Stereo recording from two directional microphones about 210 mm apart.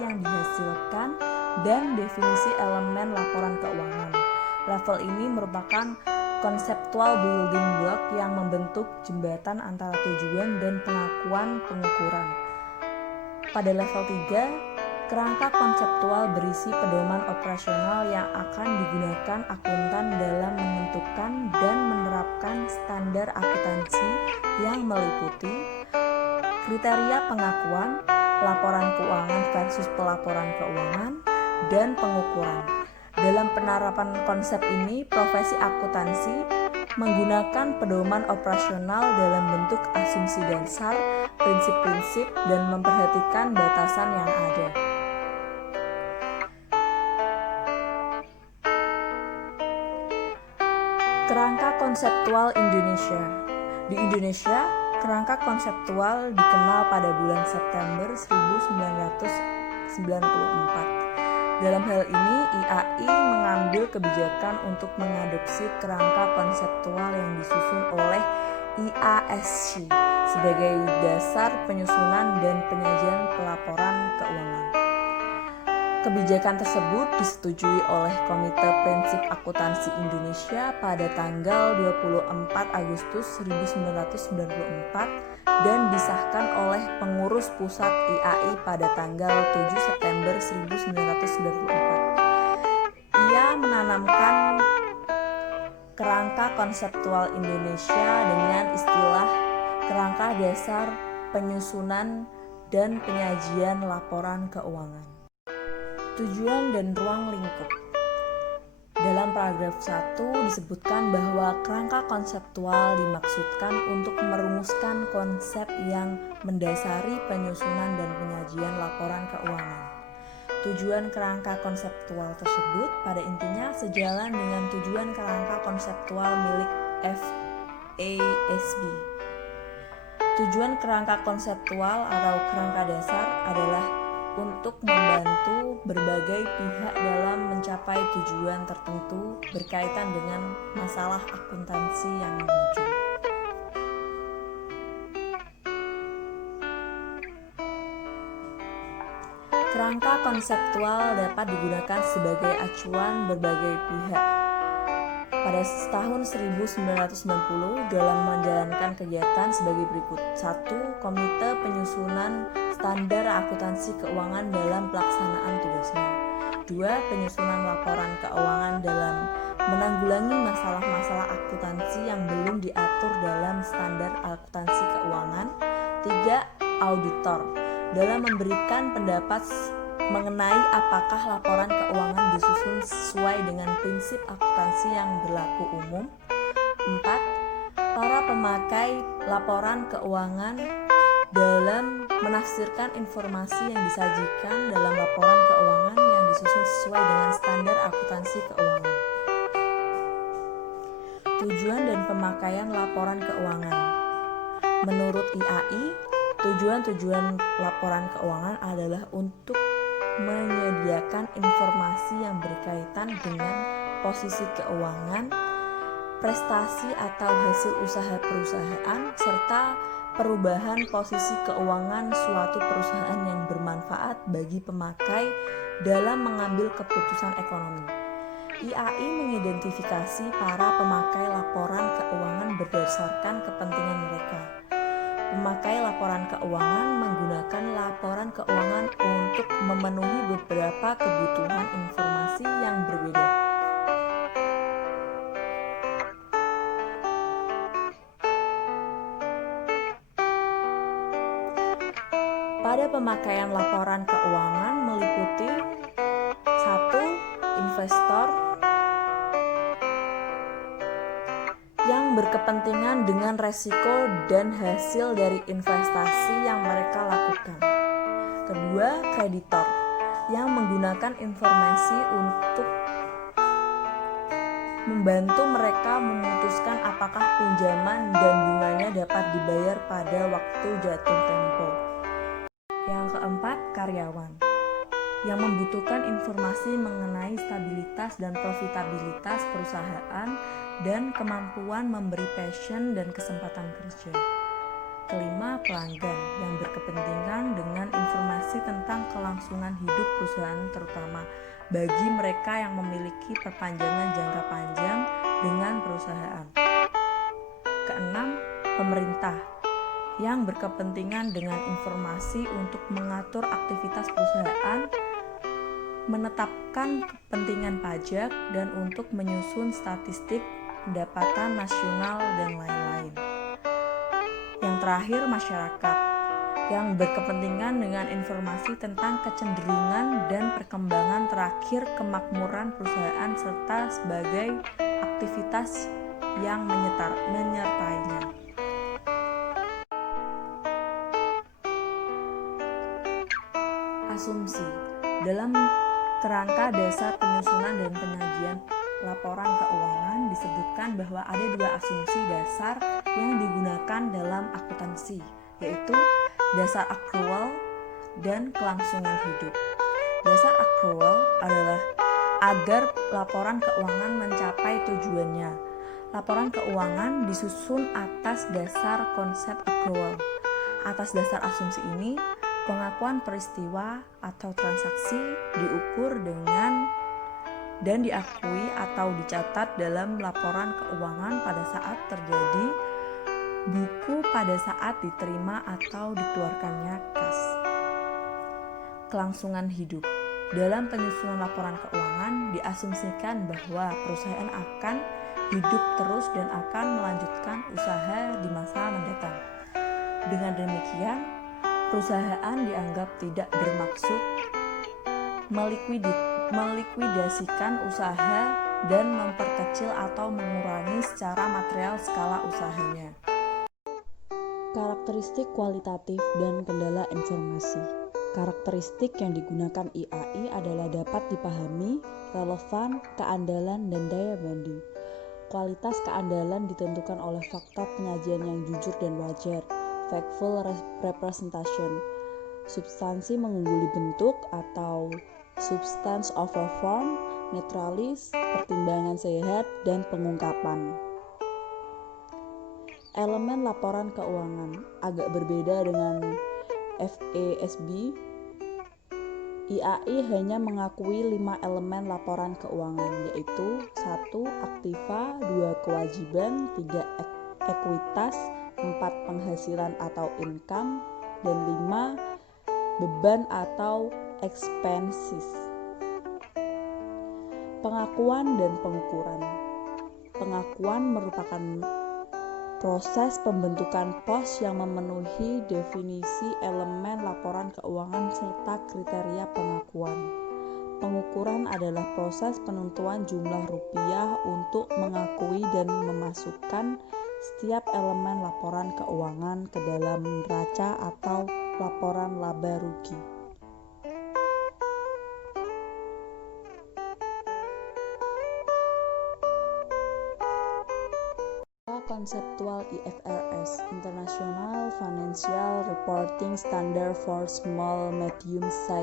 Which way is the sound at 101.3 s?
20° left (ahead or behind).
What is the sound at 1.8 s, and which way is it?
Speech, 45° left (ahead or behind).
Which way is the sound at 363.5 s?
50° left (ahead or behind).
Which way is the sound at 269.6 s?
45° left (ahead or behind).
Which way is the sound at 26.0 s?
45° left (ahead or behind).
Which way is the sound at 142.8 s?
45° left (ahead or behind).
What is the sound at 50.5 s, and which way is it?
Music, 45° left (ahead or behind).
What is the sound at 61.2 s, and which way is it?
Music, 45° left (ahead or behind).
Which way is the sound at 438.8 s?
25° left (ahead or behind).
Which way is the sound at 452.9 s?
50° left (ahead or behind).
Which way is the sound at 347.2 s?
45° left (ahead or behind).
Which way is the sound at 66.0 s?
45° left (ahead or behind).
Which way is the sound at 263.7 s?
45° left (ahead or behind).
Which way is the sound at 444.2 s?
35° left (ahead or behind).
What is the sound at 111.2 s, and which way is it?
Music, 25° left (ahead or behind).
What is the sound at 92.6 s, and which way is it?
Music, 45° left (ahead or behind).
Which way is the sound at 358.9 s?
50° left (ahead or behind).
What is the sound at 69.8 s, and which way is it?
Music, 45° left (ahead or behind).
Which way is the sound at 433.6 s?
50° left (ahead or behind).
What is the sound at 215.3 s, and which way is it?
Music, 45° left (ahead or behind).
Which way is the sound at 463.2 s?
25° left (ahead or behind).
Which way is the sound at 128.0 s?
25° left (ahead or behind).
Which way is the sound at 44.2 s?
45° left (ahead or behind).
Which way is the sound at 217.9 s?
25° left (ahead or behind).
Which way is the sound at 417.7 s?
45° left (ahead or behind).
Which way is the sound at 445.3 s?
20° left (ahead or behind).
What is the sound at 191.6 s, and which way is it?
Speech, 20° left (ahead or behind).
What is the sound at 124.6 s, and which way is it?
Speech, 45° left (ahead or behind).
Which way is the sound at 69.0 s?
15° left (ahead or behind).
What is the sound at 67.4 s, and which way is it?
Speech, 45° left (ahead or behind).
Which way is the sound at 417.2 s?
40° left (ahead or behind).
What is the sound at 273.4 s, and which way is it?
Music, 45° left (ahead or behind).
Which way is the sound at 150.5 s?
45° left (ahead or behind).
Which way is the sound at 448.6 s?
45° left (ahead or behind).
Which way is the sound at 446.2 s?
45° left (ahead or behind).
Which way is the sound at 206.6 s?
20° left (ahead or behind).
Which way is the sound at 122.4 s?
45° left (ahead or behind).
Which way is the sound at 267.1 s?
45° left (ahead or behind).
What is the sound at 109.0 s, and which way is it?
Music, 20° left (ahead or behind).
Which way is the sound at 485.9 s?
45° left (ahead or behind).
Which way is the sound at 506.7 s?
15° left (ahead or behind).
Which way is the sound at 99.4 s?
45° left (ahead or behind).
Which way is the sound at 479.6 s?
45° left (ahead or behind).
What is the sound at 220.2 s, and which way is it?
Speech, 20° left (ahead or behind).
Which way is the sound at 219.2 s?
45° left (ahead or behind).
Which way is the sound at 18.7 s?
45° left (ahead or behind).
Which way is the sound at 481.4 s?
25° left (ahead or behind).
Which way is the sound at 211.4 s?
45° left (ahead or behind).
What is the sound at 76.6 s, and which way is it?
Speech, 50° left (ahead or behind).